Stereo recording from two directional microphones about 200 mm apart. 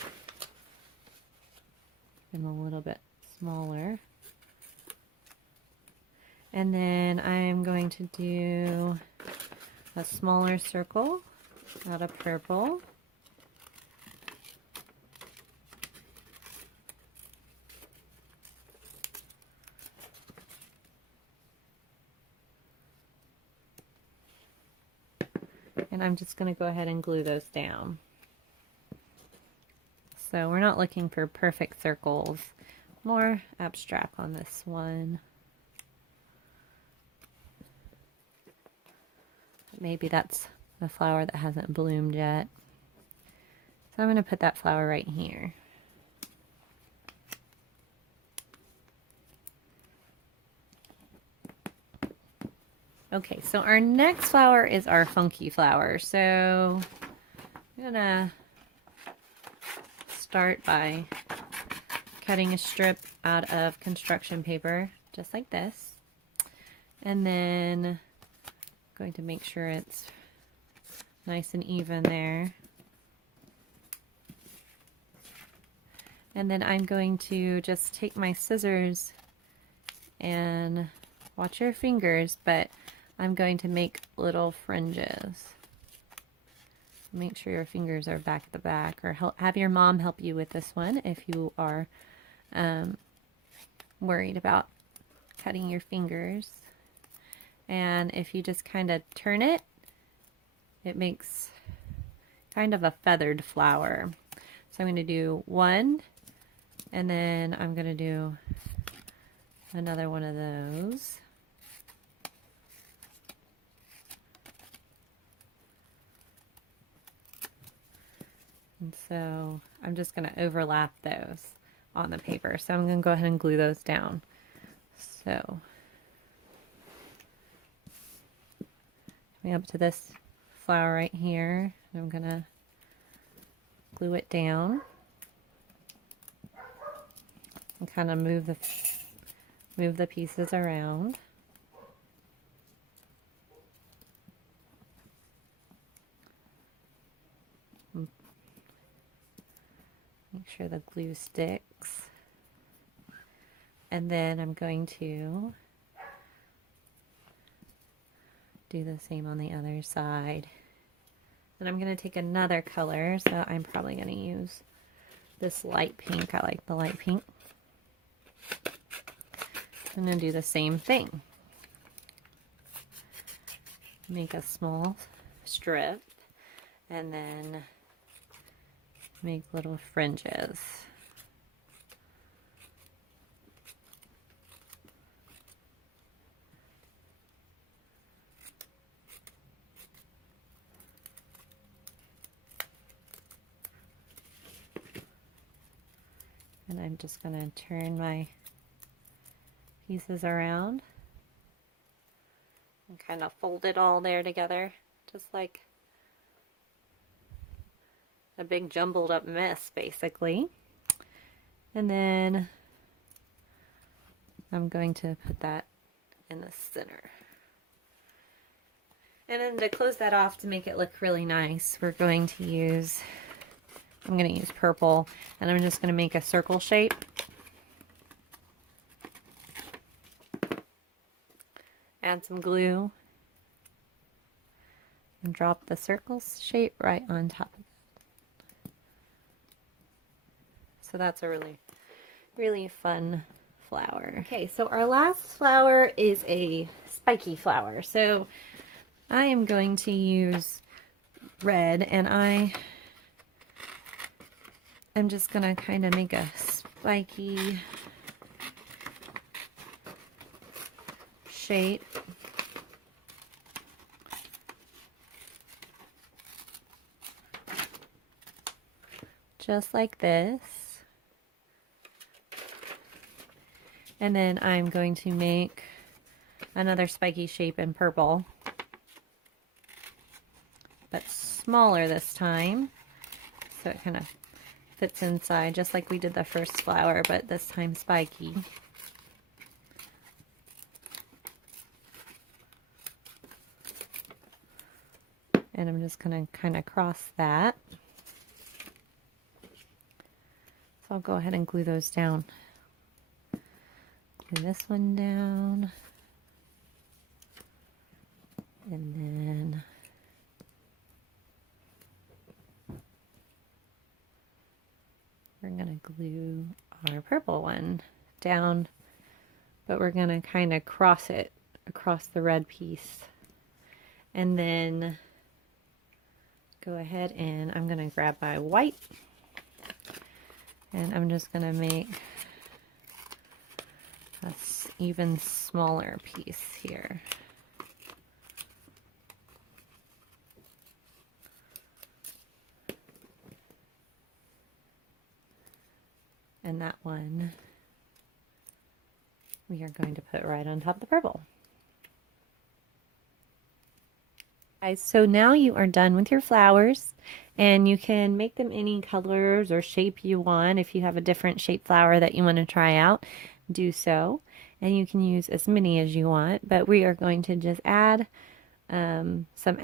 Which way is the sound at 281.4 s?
50° right (ahead or behind).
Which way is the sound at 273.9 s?
45° right (ahead or behind).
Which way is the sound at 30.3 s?
50° right (ahead or behind).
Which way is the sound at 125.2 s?
50° right (ahead or behind).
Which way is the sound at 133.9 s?
45° right (ahead or behind).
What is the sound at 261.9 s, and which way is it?
Crumpling, 20° right (ahead or behind).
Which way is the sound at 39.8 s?
45° right (ahead or behind).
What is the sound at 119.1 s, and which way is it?
Speech, 50° right (ahead or behind).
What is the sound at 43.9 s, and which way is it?
Speech, 50° right (ahead or behind).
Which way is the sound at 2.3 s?
40° right (ahead or behind).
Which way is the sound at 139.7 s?
45° right (ahead or behind).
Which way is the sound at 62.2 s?
50° right (ahead or behind).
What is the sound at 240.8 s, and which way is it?
Speech, 50° right (ahead or behind).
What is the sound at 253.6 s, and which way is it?
Scissors, 5° right (ahead or behind).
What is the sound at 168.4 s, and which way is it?
Shuffling cards, 5° right (ahead or behind).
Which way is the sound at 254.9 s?
50° right (ahead or behind).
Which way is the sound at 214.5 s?
50° right (ahead or behind).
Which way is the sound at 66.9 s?
50° right (ahead or behind).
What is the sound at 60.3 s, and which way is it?
Speech, 50° right (ahead or behind).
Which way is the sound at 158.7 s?
50° right (ahead or behind).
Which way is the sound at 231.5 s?
45° right (ahead or behind).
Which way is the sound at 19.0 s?
15° right (ahead or behind).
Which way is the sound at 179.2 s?
50° right (ahead or behind).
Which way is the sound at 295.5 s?
50° right (ahead or behind).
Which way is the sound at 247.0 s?
5° right (ahead or behind).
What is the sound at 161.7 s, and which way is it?
Speech, 50° right (ahead or behind).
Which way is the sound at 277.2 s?
50° right (ahead or behind).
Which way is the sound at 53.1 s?
50° right (ahead or behind).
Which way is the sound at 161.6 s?
50° right (ahead or behind).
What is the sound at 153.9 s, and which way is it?
Speech, 50° right (ahead or behind).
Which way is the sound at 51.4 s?
10° left (ahead or behind).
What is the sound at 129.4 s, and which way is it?
Speech, 50° right (ahead or behind).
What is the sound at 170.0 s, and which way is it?
Speech, 55° right (ahead or behind).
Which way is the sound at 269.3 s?
50° right (ahead or behind).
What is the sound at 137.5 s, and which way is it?
Speech, 45° right (ahead or behind).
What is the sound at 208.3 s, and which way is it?
Speech, 45° right (ahead or behind).